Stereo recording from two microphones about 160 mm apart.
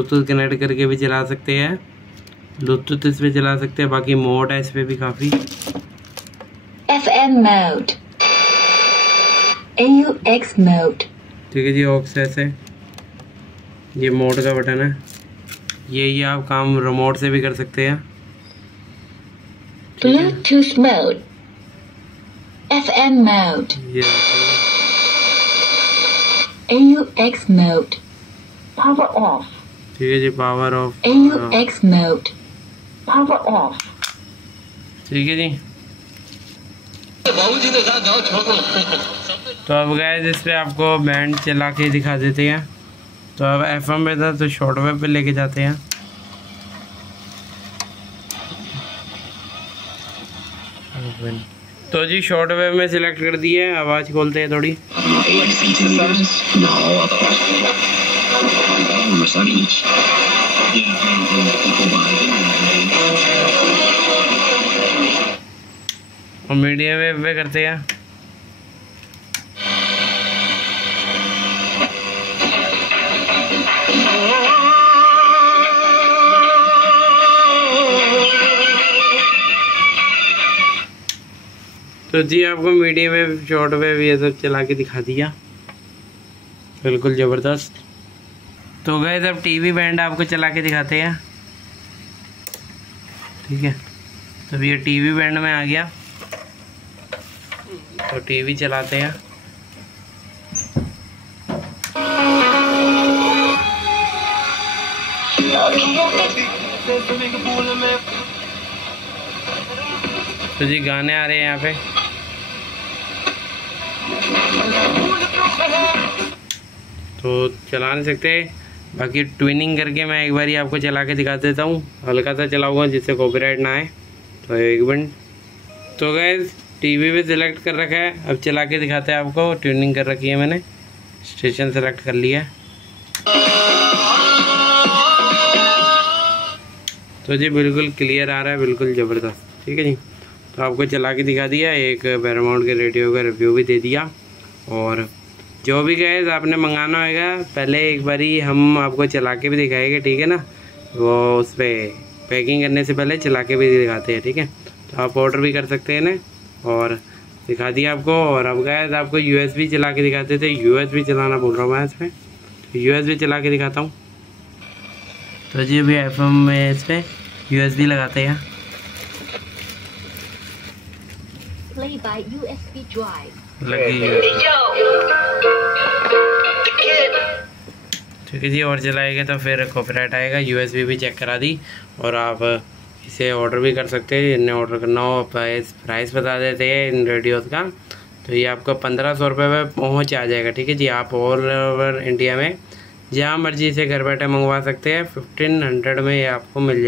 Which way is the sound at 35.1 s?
10° right (ahead or behind).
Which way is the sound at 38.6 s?
90° right.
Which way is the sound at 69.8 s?
70° right (ahead or behind).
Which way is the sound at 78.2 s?
60° right (ahead or behind).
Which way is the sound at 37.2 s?
40° right (ahead or behind).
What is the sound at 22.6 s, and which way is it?
A woman's voice, 90° right.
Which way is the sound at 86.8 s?
5° right (ahead or behind).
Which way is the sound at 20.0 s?
90° right.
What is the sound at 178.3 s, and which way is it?
Speech, centre (ahead or behind).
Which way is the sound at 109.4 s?
55° right (ahead or behind).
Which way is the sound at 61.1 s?
55° right (ahead or behind).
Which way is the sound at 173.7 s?
80° right.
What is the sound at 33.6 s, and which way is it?
Speech, 30° right (ahead or behind).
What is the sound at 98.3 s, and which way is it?
A man's voice, 20° right (ahead or behind).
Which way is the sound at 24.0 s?
90° right.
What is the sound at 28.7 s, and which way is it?
A man's voice, 30° right (ahead or behind).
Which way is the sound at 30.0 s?
10° right (ahead or behind).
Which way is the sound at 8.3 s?
60° right (ahead or behind).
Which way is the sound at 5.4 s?
20° right (ahead or behind).